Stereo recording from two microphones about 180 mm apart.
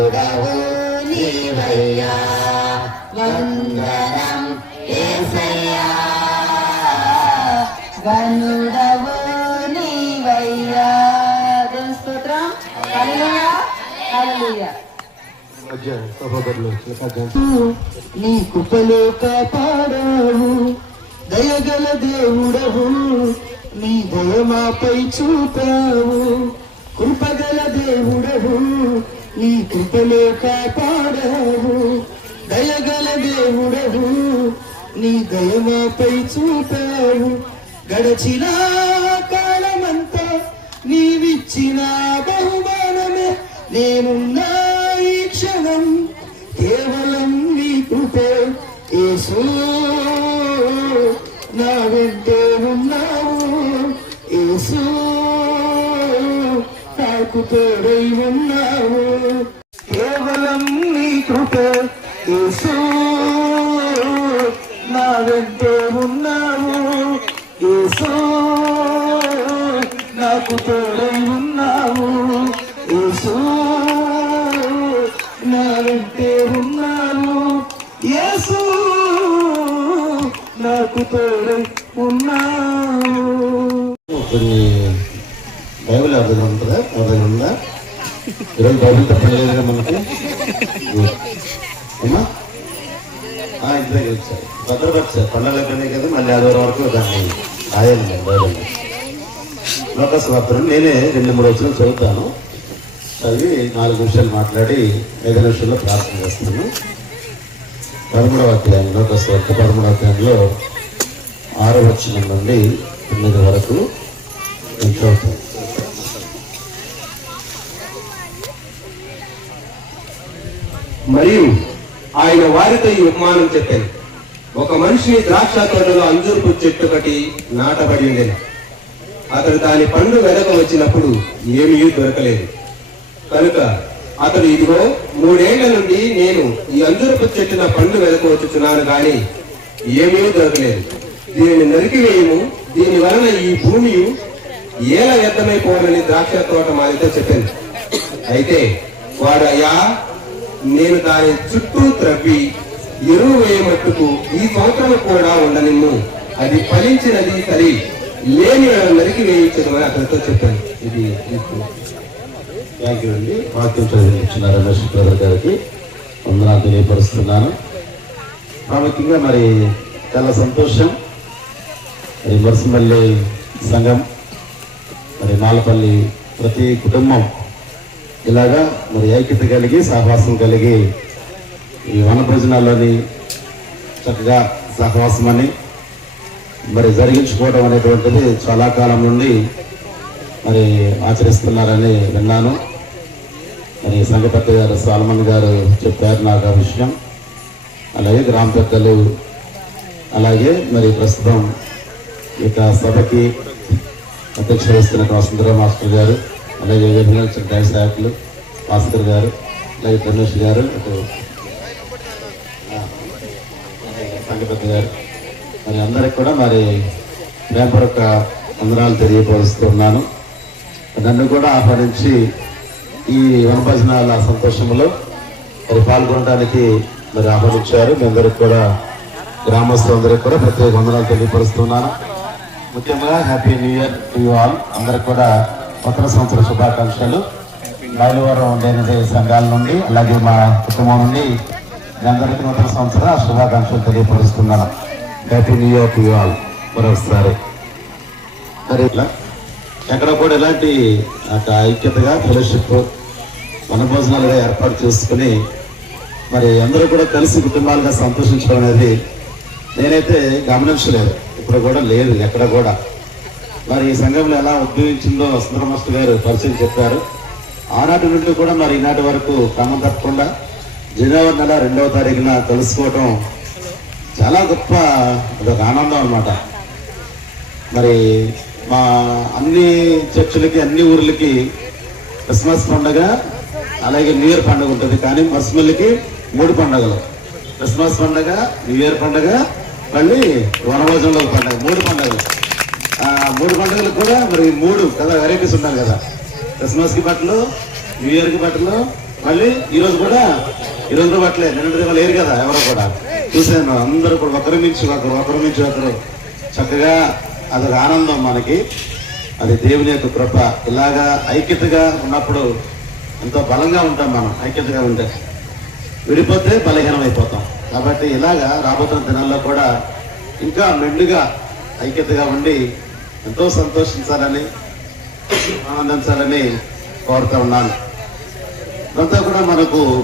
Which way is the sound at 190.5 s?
50° left (ahead or behind).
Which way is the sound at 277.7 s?
30° left (ahead or behind).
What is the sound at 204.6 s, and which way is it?
A man's voice, 50° left (ahead or behind).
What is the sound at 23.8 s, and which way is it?
Music, 45° left (ahead or behind).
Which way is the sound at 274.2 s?
45° left (ahead or behind).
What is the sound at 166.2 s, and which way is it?
A man's voice, 45° left (ahead or behind).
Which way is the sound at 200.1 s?
45° left (ahead or behind).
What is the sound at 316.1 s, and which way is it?
A man's voice, 35° left (ahead or behind).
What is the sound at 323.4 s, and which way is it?
A man's voice, 35° left (ahead or behind).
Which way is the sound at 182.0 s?
50° left (ahead or behind).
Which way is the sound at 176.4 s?
35° left (ahead or behind).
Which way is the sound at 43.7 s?
45° left (ahead or behind).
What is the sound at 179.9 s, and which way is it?
A man's voice, 45° left (ahead or behind).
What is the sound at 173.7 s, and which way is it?
A man's voice, 45° left (ahead or behind).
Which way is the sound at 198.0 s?
45° left (ahead or behind).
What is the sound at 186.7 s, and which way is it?
A man's voice, 50° left (ahead or behind).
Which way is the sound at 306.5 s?
35° left (ahead or behind).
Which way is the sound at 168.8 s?
45° left (ahead or behind).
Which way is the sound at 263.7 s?
45° left (ahead or behind).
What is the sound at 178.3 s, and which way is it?
A man's voice, 45° left (ahead or behind).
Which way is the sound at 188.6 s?
40° left (ahead or behind).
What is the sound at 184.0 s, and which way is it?
A man's voice, 45° left (ahead or behind).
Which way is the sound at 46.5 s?
55° left (ahead or behind).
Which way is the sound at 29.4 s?
50° left (ahead or behind).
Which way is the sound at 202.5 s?
45° left (ahead or behind).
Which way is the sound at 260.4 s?
50° left (ahead or behind).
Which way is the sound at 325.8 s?
40° left (ahead or behind).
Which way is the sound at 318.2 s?
40° left (ahead or behind).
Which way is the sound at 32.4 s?
50° left (ahead or behind).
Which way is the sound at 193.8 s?
45° left (ahead or behind).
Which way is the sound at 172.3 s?
40° left (ahead or behind).